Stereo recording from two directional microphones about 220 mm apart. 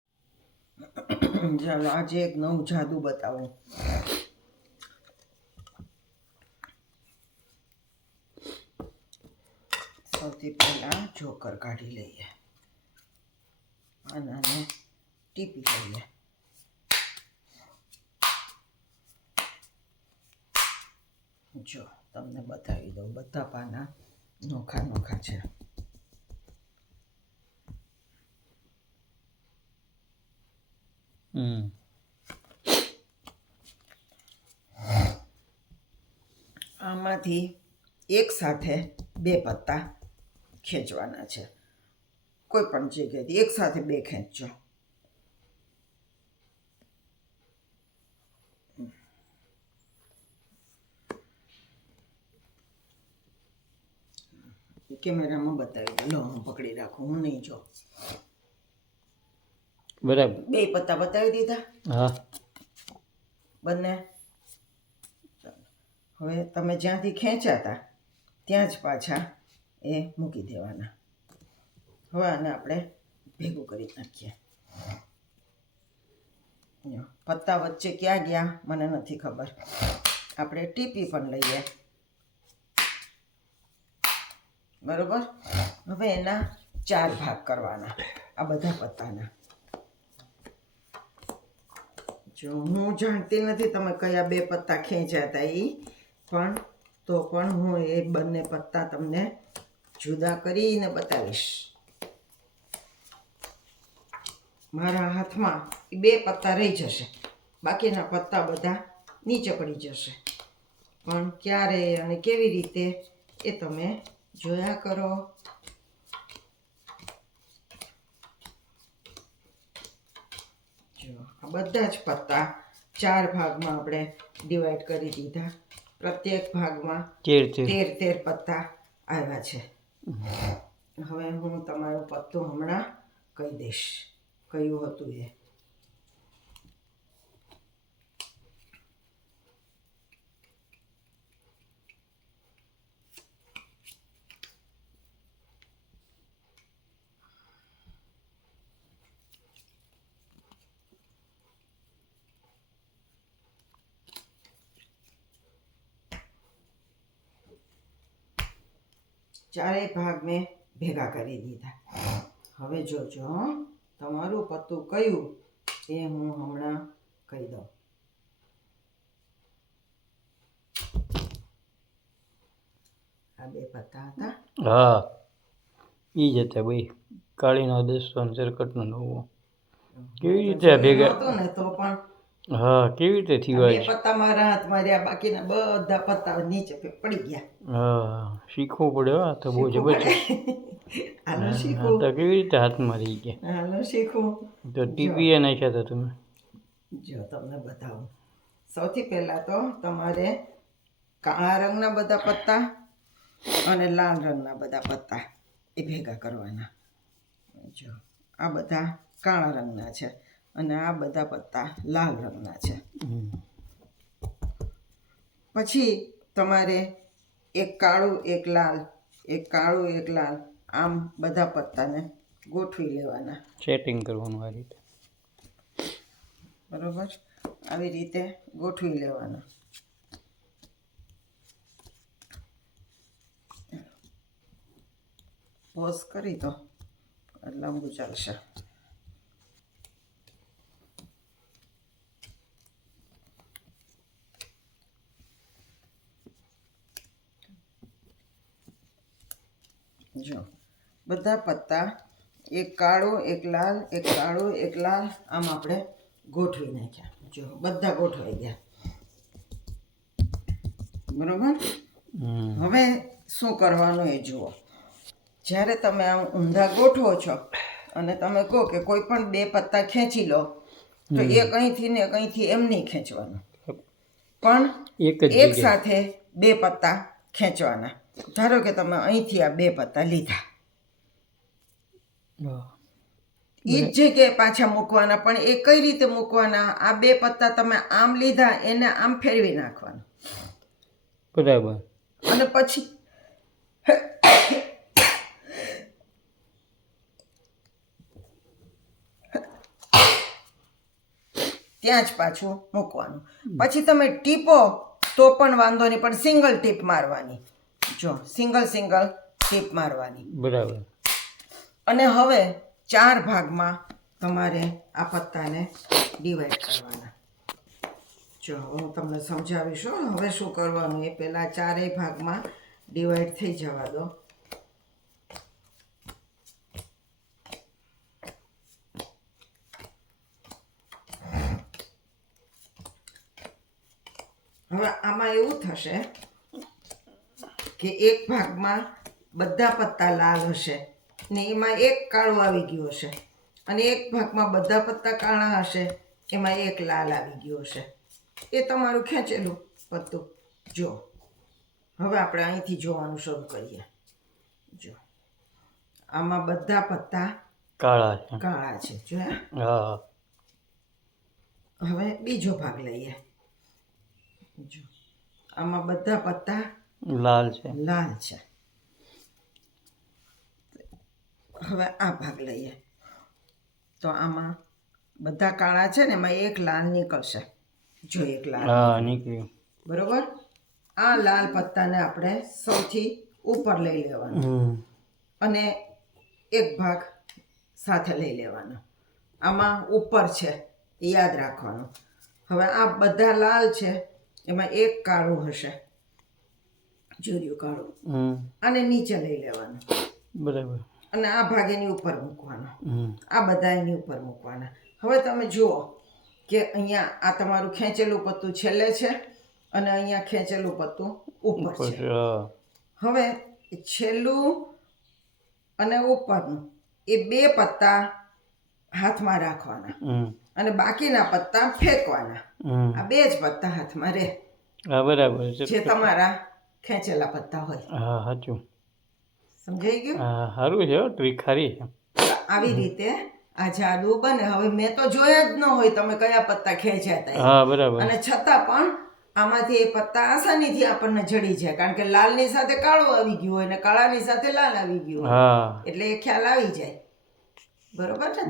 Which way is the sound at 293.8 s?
50° left (ahead or behind).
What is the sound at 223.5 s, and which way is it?
Speech, 5° right (ahead or behind).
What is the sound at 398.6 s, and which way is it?
Speech, 40° left (ahead or behind).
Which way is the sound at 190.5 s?
35° left (ahead or behind).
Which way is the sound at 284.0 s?
50° left (ahead or behind).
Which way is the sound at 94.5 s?
45° left (ahead or behind).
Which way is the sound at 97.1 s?
45° left (ahead or behind).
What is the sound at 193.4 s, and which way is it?
Speech, 40° left (ahead or behind).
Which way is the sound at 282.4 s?
10° right (ahead or behind).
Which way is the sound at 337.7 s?
45° left (ahead or behind).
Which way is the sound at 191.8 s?
5° right (ahead or behind).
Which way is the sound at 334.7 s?
35° left (ahead or behind).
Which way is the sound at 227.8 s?
50° left (ahead or behind).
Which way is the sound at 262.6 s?
55° left (ahead or behind).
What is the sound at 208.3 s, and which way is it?
Speech, 50° left (ahead or behind).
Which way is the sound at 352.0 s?
40° left (ahead or behind).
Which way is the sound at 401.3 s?
40° left (ahead or behind).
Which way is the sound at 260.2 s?
20° left (ahead or behind).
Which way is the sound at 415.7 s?
40° left (ahead or behind).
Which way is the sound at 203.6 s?
55° left (ahead or behind).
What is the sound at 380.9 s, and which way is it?
Speech, 40° left (ahead or behind).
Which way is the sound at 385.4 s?
40° left (ahead or behind).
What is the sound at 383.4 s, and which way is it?
Speech, 40° left (ahead or behind).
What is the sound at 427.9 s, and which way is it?
Speech, 5° right (ahead or behind).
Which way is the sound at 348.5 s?
45° left (ahead or behind).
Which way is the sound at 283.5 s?
45° left (ahead or behind).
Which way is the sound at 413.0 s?
40° left (ahead or behind).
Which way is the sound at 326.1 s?
5° left (ahead or behind).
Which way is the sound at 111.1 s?
40° left (ahead or behind).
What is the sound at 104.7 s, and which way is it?
Speech, 40° left (ahead or behind).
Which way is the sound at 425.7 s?
45° left (ahead or behind).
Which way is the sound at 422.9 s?
40° left (ahead or behind).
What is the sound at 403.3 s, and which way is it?
Speech, 40° left (ahead or behind).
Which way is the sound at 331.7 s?
5° left (ahead or behind).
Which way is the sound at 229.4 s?
5° left (ahead or behind).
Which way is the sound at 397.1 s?
45° left (ahead or behind).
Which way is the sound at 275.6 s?
50° left (ahead or behind).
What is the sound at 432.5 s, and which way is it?
A woman's voice, 40° left (ahead or behind).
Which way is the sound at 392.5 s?
40° left (ahead or behind).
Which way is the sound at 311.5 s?
50° left (ahead or behind).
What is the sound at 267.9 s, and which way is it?
Speech, 45° left (ahead or behind).